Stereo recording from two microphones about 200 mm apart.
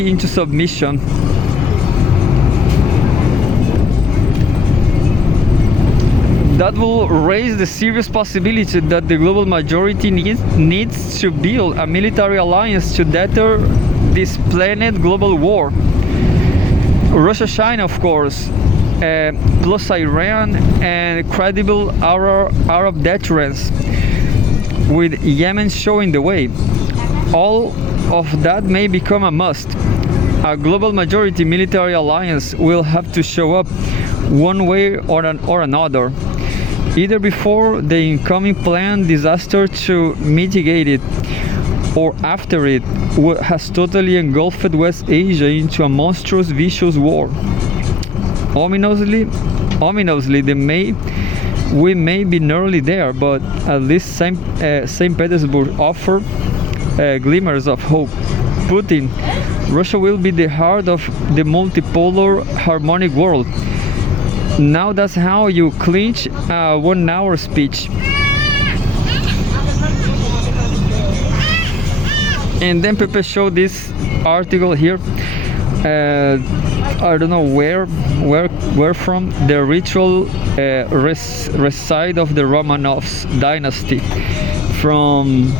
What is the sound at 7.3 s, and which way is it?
Speech, 35° right (ahead or behind).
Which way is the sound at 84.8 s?
35° right (ahead or behind).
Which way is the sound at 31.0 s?
35° right (ahead or behind).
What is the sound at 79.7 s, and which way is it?
Speech, 35° right (ahead or behind).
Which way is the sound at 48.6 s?
35° right (ahead or behind).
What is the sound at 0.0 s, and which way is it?
Speech, 35° right (ahead or behind).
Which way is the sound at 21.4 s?
35° right (ahead or behind).